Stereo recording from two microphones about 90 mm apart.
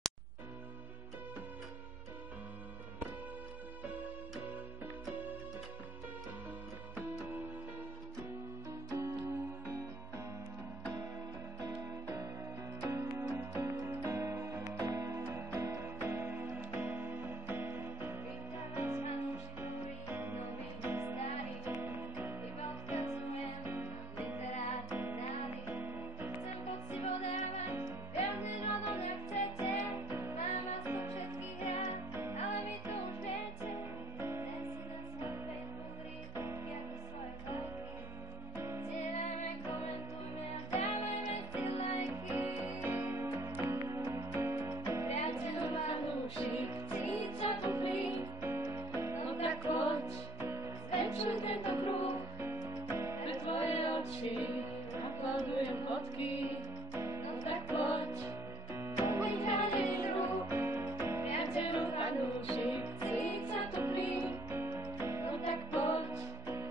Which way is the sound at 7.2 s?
20° right (ahead or behind).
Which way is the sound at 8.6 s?
35° right (ahead or behind).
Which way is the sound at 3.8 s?
20° right (ahead or behind).